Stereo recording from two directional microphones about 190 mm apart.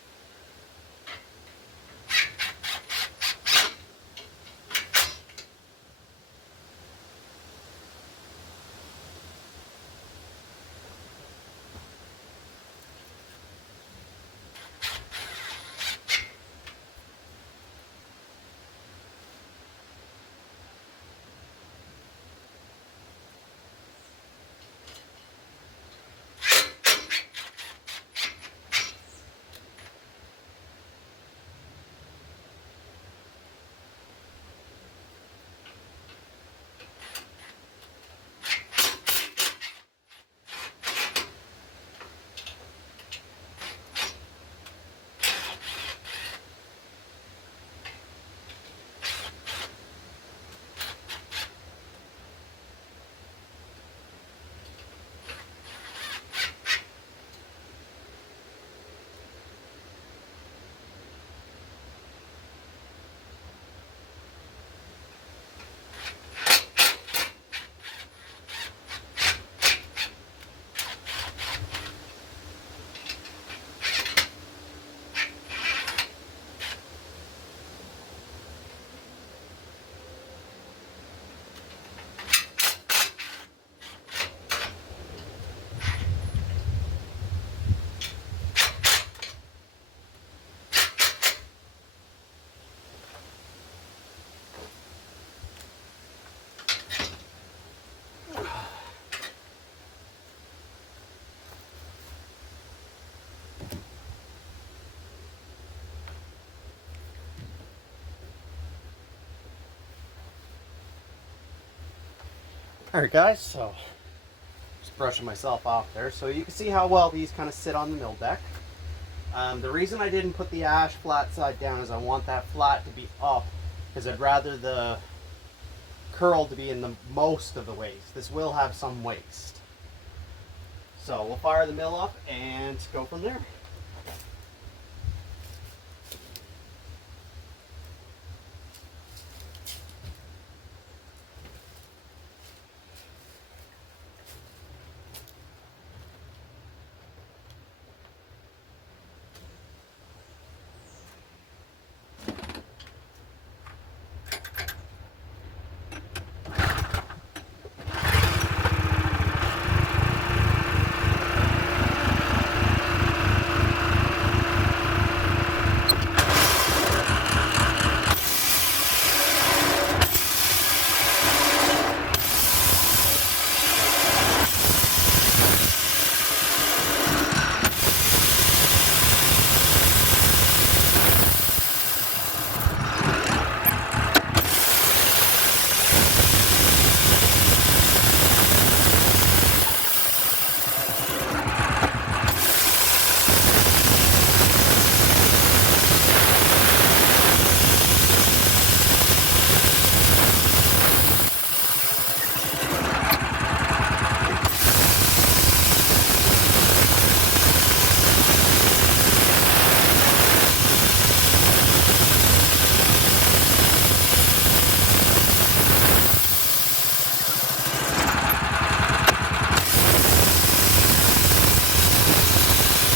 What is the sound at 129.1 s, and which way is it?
Speech, 20° right (ahead or behind).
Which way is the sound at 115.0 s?
20° right (ahead or behind).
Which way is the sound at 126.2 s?
20° right (ahead or behind).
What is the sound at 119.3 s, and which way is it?
Speech, 20° right (ahead or behind).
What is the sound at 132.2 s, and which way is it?
Speech, 30° right (ahead or behind).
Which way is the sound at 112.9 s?
20° right (ahead or behind).